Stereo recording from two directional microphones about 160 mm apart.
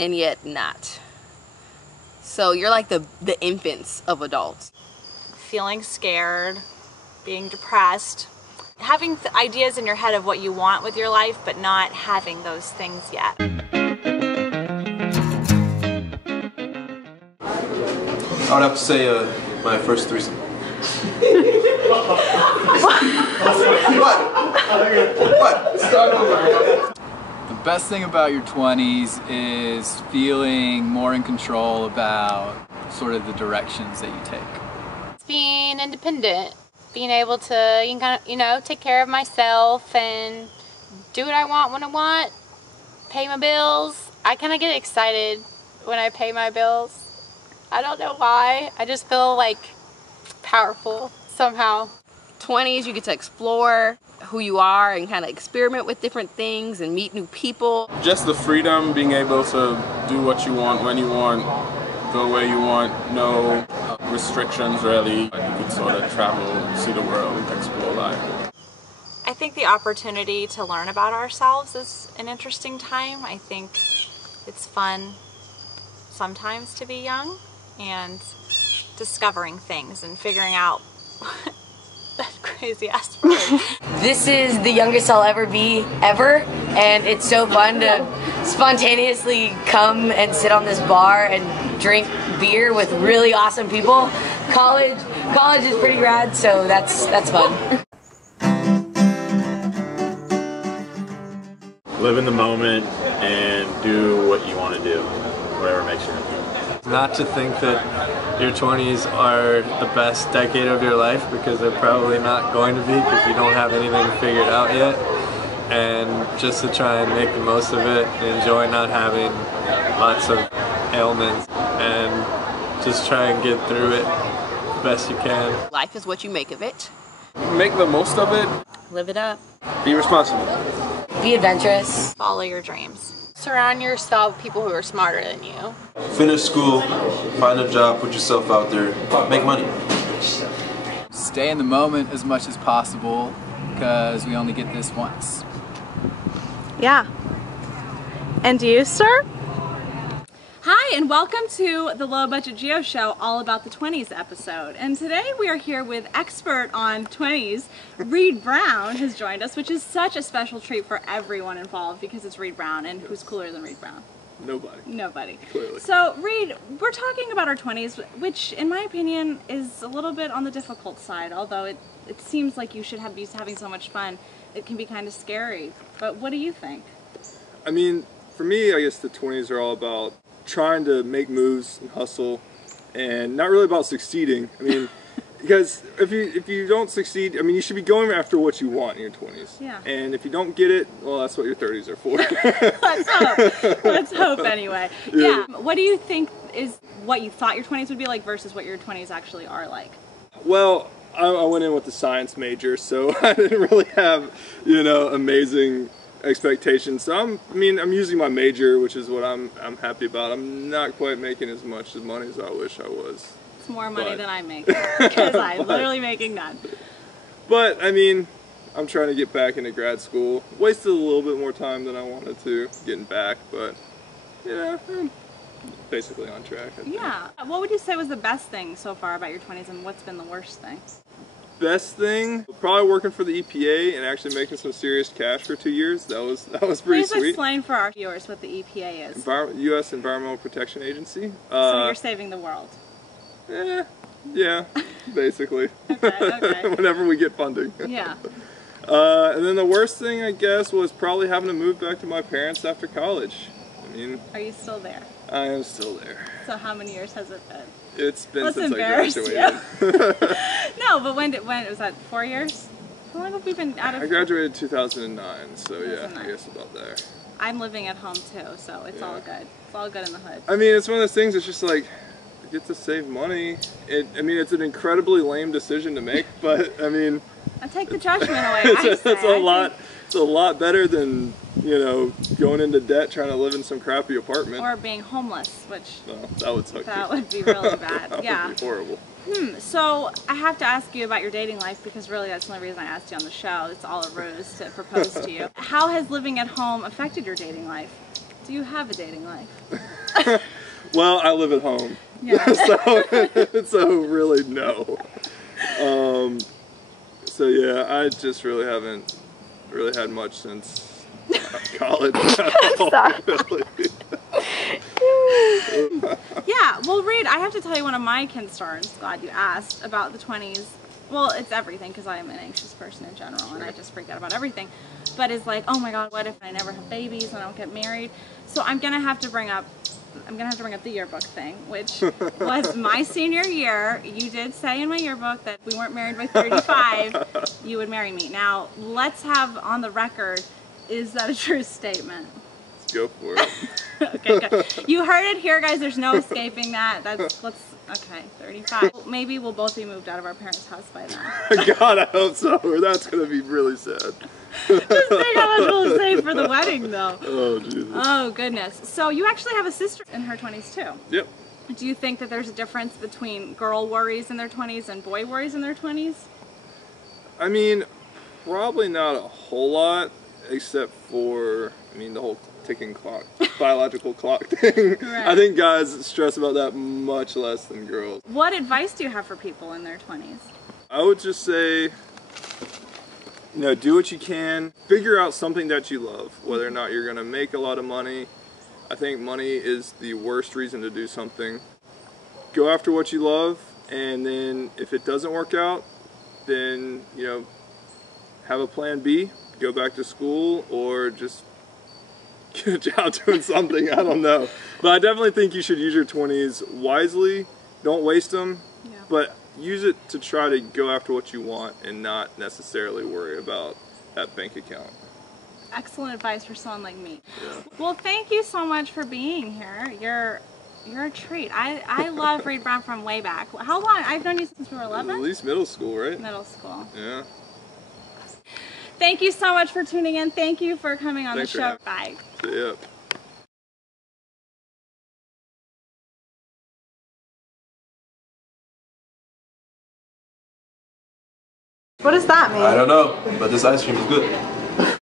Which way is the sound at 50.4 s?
5° right (ahead or behind).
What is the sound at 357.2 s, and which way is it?
Speech, 5° right (ahead or behind).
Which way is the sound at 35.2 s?
5° right (ahead or behind).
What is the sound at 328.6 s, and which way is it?
Speech, 5° left (ahead or behind).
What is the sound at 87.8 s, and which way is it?
A man's voice, 25° right (ahead or behind).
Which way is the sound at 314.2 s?
Centre (ahead or behind).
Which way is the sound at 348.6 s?
5° left (ahead or behind).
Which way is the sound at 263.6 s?
5° left (ahead or behind).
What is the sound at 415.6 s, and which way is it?
Speech, 5° left (ahead or behind).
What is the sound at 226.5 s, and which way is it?
Speech, 5° left (ahead or behind).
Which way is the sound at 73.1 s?
35° right (ahead or behind).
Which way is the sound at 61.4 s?
25° right (ahead or behind).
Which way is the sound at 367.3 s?
5° right (ahead or behind).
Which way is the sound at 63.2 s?
25° right (ahead or behind).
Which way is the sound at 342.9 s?
10° right (ahead or behind).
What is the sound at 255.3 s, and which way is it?
Speech, 5° right (ahead or behind).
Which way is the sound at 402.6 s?
5° right (ahead or behind).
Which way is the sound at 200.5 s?
5° right (ahead or behind).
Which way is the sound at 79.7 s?
10° left (ahead or behind).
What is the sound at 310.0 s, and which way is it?
Speech, 5° right (ahead or behind).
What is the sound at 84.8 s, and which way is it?
Speech, centre (ahead or behind).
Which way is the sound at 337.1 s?
5° right (ahead or behind).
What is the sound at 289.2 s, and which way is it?
Speech, 5° left (ahead or behind).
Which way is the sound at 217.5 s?
5° right (ahead or behind).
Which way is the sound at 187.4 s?
5° right (ahead or behind).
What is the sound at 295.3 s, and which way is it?
Speech, 10° left (ahead or behind).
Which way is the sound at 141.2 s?
Centre (ahead or behind).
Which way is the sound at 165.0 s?
5° left (ahead or behind).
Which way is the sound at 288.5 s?
10° right (ahead or behind).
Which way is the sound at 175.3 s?
10° left (ahead or behind).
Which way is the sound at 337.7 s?
10° left (ahead or behind).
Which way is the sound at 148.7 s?
20° right (ahead or behind).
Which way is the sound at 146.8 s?
Centre (ahead or behind).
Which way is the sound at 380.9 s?
5° right (ahead or behind).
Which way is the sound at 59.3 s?
20° right (ahead or behind).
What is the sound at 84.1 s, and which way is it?
Speech, 20° left (ahead or behind).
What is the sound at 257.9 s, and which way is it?
Speech, 5° right (ahead or behind).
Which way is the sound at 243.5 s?
5° right (ahead or behind).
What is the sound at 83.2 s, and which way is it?
Speech, centre (ahead or behind).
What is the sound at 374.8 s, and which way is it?
A man's voice, 5° right (ahead or behind).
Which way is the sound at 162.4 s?
10° left (ahead or behind).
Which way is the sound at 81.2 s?
Centre (ahead or behind).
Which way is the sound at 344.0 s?
5° left (ahead or behind).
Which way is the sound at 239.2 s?
5° right (ahead or behind).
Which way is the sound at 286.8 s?
10° left (ahead or behind).